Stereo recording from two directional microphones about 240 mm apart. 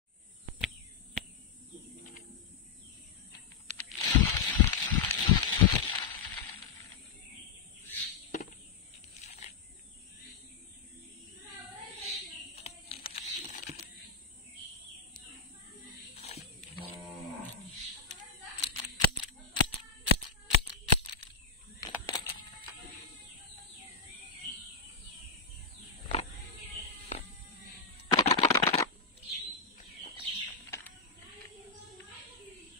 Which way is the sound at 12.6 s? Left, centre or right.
Left.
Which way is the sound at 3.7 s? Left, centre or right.
Centre.